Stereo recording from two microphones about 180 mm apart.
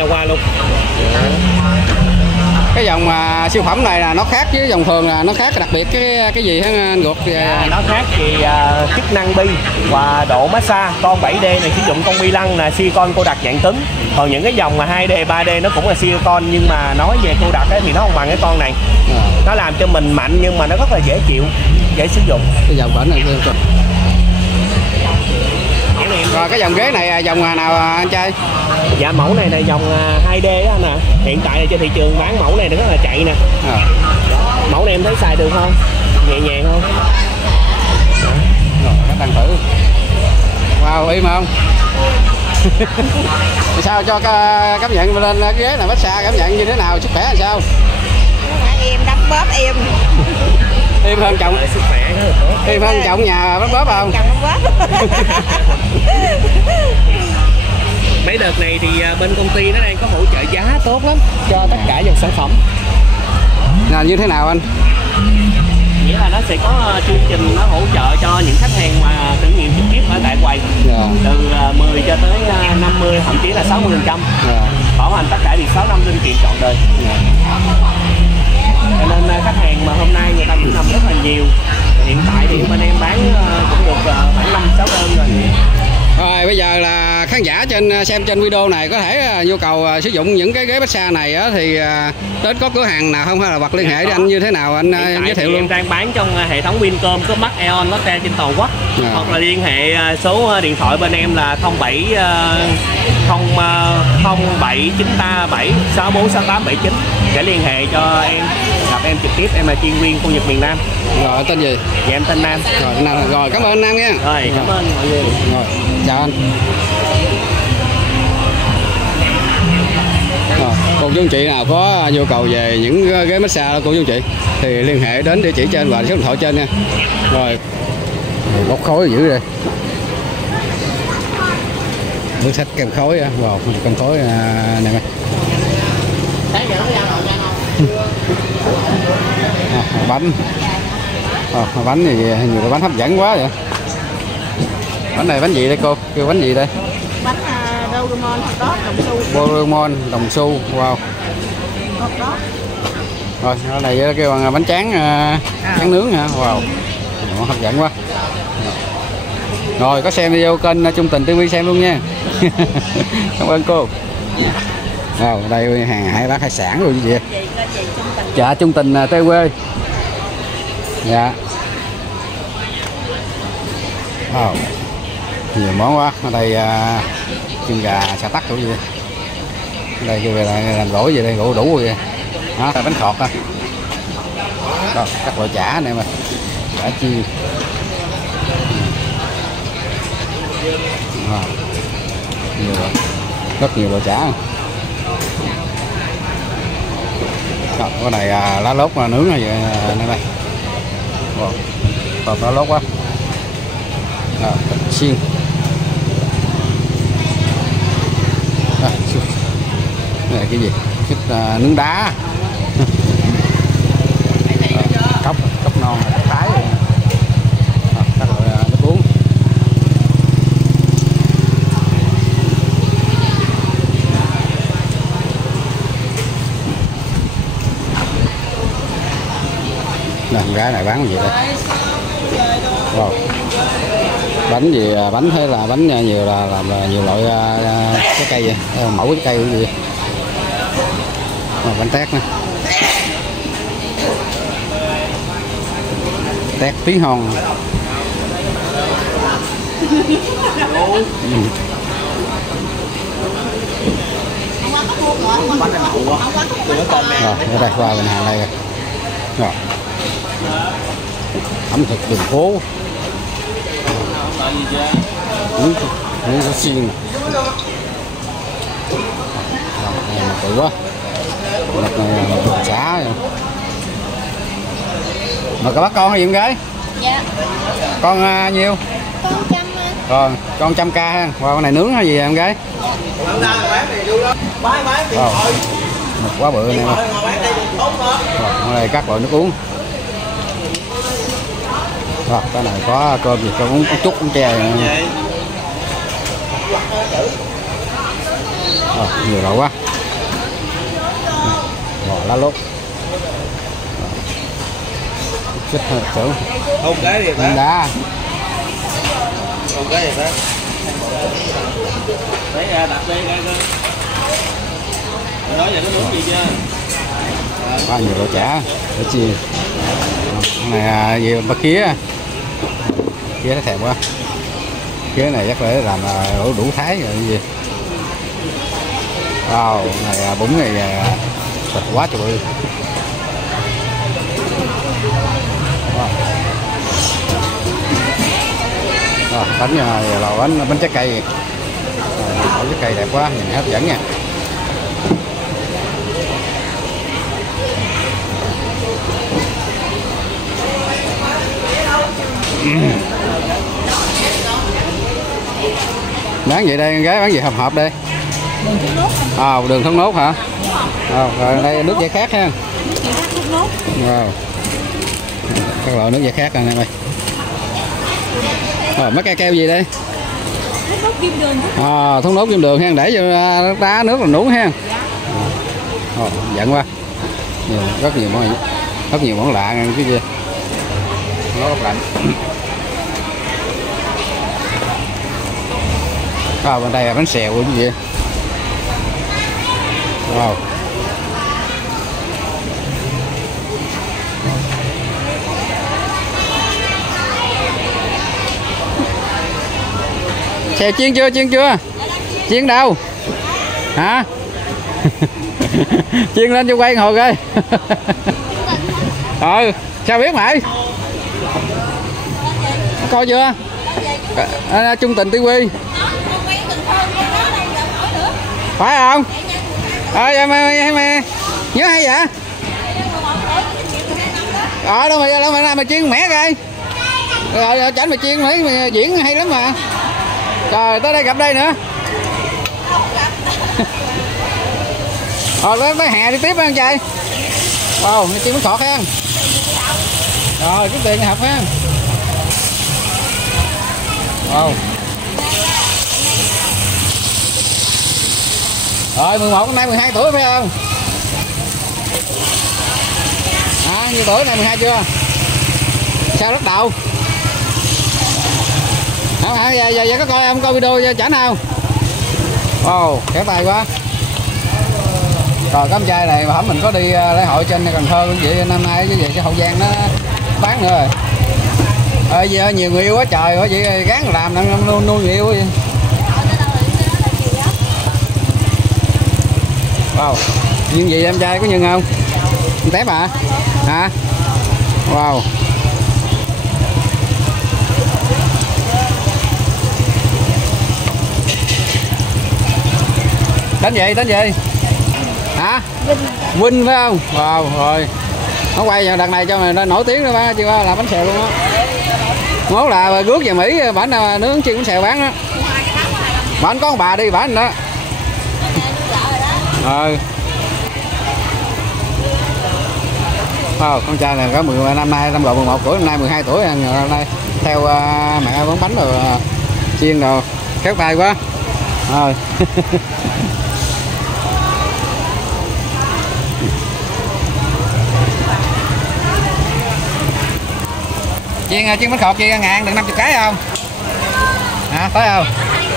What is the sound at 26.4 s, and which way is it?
Speech, 10° left (ahead or behind).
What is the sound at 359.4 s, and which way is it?
Speech, 5° right (ahead or behind).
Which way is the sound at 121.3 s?
35° left (ahead or behind).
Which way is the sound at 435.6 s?
20° left (ahead or behind).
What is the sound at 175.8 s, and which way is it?
Speech, 15° left (ahead or behind).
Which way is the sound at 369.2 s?
40° left (ahead or behind).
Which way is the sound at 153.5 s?
10° left (ahead or behind).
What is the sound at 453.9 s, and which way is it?
Speech, 30° left (ahead or behind).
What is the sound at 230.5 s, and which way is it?
Speech, 20° left (ahead or behind).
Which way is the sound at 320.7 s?
Centre (ahead or behind).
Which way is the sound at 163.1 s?
10° left (ahead or behind).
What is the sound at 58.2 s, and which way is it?
Speech, 65° right (ahead or behind).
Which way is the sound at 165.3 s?
15° left (ahead or behind).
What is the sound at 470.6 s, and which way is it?
Speech, 20° left (ahead or behind).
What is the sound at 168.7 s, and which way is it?
Speech, centre (ahead or behind).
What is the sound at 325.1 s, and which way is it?
Speech, 15° left (ahead or behind).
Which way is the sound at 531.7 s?
Centre (ahead or behind).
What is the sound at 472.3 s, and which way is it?
Speech, 20° left (ahead or behind).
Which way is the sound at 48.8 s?
5° left (ahead or behind).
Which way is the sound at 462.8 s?
20° left (ahead or behind).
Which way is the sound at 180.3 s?
5° left (ahead or behind).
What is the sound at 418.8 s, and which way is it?
Speech, 10° left (ahead or behind).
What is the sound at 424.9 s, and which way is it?
Speech, 20° left (ahead or behind).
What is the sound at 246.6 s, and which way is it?
Speech, 10° left (ahead or behind).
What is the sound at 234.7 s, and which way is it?
Speech, 25° left (ahead or behind).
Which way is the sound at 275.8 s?
15° left (ahead or behind).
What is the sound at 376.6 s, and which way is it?
Speech, 10° left (ahead or behind).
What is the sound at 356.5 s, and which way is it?
Speech, 15° left (ahead or behind).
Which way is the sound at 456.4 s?
25° left (ahead or behind).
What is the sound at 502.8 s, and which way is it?
Speech, 20° left (ahead or behind).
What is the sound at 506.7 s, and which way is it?
Speech, 20° left (ahead or behind).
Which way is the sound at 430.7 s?
20° left (ahead or behind).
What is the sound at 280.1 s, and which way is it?
Speech, 10° left (ahead or behind).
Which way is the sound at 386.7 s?
10° left (ahead or behind).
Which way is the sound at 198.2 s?
Centre (ahead or behind).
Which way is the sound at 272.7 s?
20° left (ahead or behind).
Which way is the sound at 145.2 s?
5° left (ahead or behind).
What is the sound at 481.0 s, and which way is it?
Speech, 15° left (ahead or behind).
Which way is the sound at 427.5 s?
30° left (ahead or behind).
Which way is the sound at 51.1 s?
10° left (ahead or behind).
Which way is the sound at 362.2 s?
30° left (ahead or behind).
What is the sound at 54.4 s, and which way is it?
Speech, 10° right (ahead or behind).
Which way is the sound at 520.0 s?
10° left (ahead or behind).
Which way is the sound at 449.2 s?
25° left (ahead or behind).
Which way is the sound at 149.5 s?
10° left (ahead or behind).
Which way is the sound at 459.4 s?
25° left (ahead or behind).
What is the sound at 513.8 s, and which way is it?
Speech, 10° left (ahead or behind).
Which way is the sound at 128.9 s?
20° left (ahead or behind).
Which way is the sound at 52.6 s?
15° left (ahead or behind).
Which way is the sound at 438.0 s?
25° left (ahead or behind).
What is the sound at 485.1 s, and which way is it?
Speech, 20° left (ahead or behind).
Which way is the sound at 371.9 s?
30° left (ahead or behind).